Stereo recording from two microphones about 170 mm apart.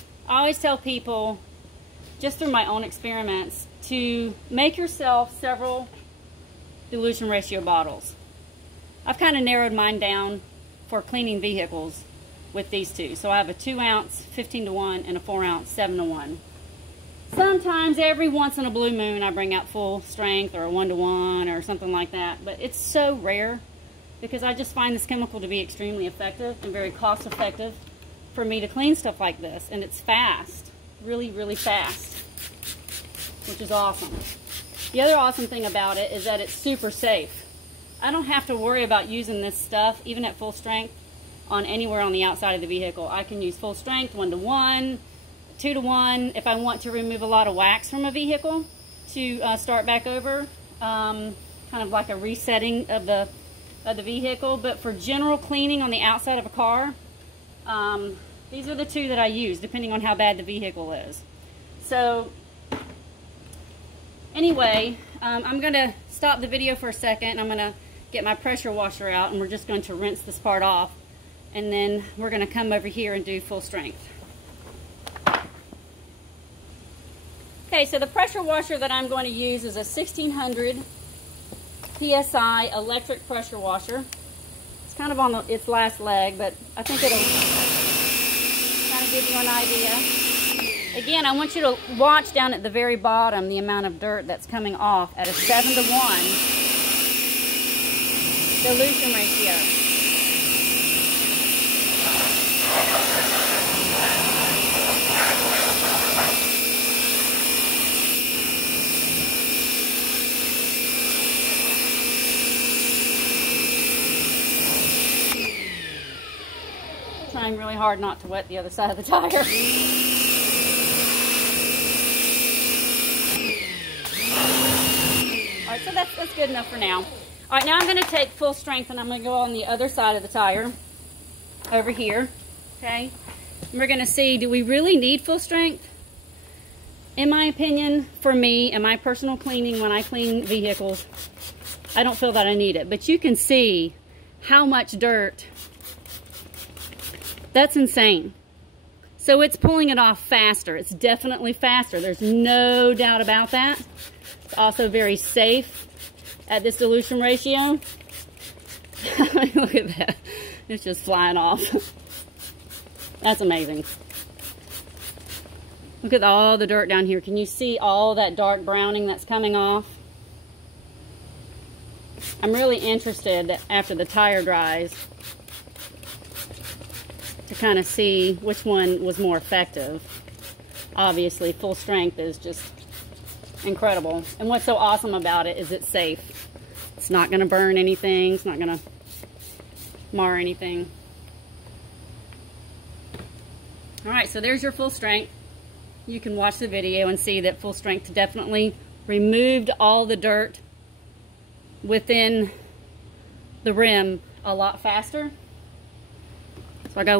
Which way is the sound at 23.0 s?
45° right (ahead or behind).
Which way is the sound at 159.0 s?
50° right (ahead or behind).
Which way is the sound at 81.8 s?
20° left (ahead or behind).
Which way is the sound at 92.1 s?
10° left (ahead or behind).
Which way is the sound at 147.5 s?
55° right (ahead or behind).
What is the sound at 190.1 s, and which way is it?
Speech, 50° right (ahead or behind).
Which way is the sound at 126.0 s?
15° right (ahead or behind).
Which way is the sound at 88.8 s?
Centre (ahead or behind).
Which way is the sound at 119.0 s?
30° right (ahead or behind).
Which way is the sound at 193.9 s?
65° right (ahead or behind).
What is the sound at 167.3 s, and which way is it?
Speech, 35° right (ahead or behind).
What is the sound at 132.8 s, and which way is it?
Speech, 55° right (ahead or behind).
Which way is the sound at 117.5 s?
10° left (ahead or behind).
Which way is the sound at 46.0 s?
40° right (ahead or behind).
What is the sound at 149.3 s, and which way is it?
A woman's voice, 60° right (ahead or behind).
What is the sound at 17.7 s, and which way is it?
Speech, 45° right (ahead or behind).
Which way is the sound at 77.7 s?
10° left (ahead or behind).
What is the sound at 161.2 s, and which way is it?
Speech, 50° right (ahead or behind).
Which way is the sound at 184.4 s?
35° right (ahead or behind).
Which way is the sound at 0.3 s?
45° right (ahead or behind).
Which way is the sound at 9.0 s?
45° right (ahead or behind).